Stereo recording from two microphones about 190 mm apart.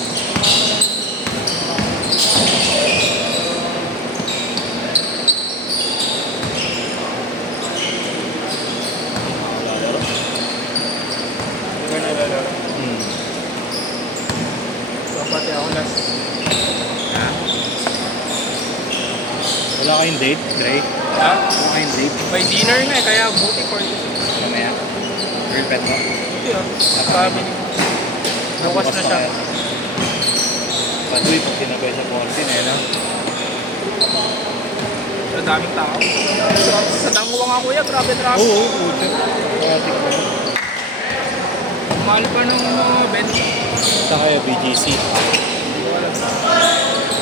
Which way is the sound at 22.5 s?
Centre (ahead or behind).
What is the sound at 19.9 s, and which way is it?
Basketball bounce, 40° left (ahead or behind).